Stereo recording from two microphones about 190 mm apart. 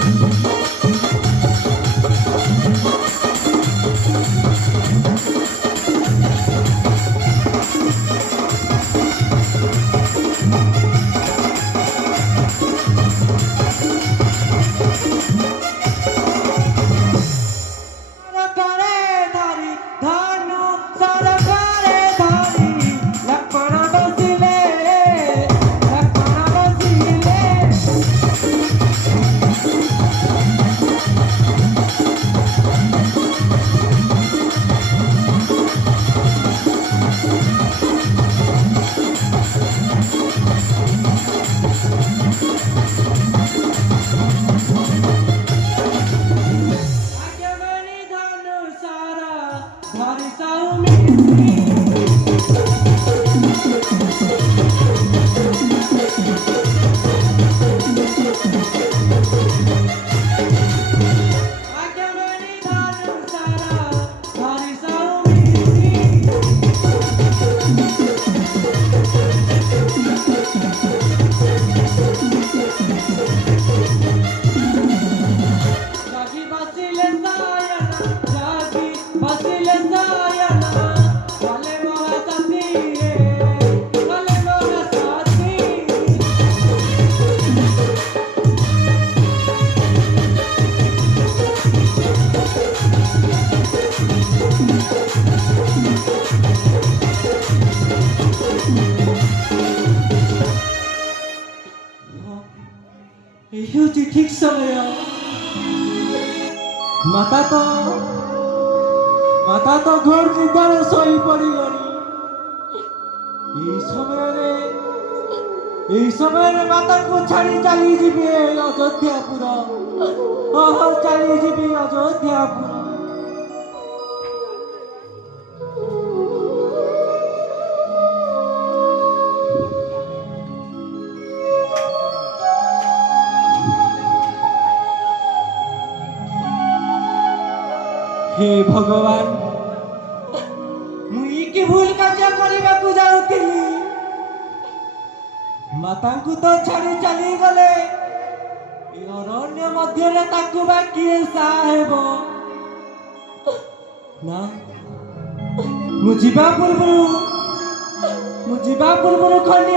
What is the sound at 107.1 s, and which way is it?
Music, 20° right (ahead or behind).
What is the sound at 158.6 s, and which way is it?
Music, 20° right (ahead or behind).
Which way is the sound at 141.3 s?
20° right (ahead or behind).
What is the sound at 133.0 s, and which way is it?
Music, 45° right (ahead or behind).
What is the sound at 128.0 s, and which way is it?
Music, 20° right (ahead or behind).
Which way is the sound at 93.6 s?
20° right (ahead or behind).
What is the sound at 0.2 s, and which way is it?
Music, 20° right (ahead or behind).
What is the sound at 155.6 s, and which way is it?
Music, 20° right (ahead or behind).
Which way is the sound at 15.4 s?
15° right (ahead or behind).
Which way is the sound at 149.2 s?
20° right (ahead or behind).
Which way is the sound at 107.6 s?
45° right (ahead or behind).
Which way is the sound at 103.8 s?
25° right (ahead or behind).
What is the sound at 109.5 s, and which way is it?
Music, 20° right (ahead or behind).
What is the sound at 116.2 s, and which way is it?
Speech, 20° right (ahead or behind).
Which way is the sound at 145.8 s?
20° right (ahead or behind).